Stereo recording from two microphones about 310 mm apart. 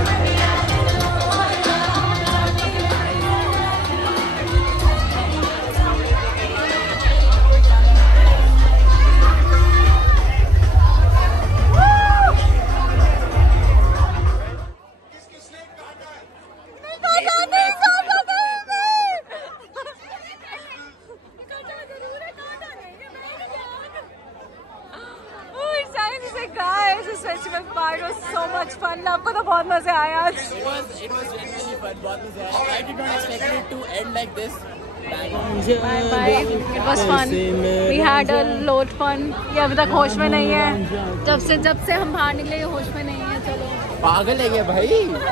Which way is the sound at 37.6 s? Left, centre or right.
Centre.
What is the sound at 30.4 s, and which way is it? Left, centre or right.
Speech, right.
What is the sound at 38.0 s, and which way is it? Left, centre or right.
Speech, centre.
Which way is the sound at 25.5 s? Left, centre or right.
Centre.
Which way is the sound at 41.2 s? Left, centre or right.
Centre.